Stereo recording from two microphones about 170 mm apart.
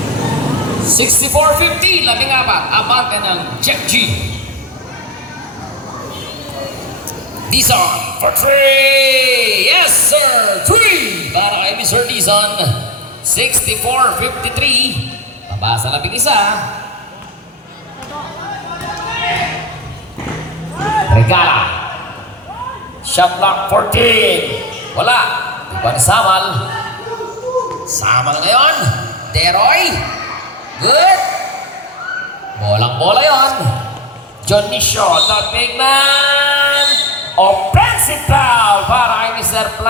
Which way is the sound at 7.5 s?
55° right (ahead or behind).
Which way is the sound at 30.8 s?
85° right.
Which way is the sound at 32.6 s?
50° right (ahead or behind).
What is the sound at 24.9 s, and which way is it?
A man's voice, 10° left (ahead or behind).